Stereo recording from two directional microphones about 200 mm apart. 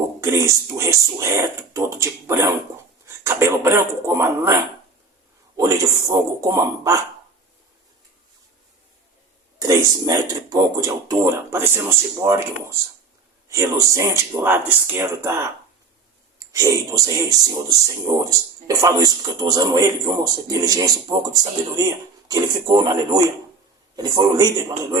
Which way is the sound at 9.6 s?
20° right (ahead or behind).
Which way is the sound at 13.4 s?
15° right (ahead or behind).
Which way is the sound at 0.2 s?
15° right (ahead or behind).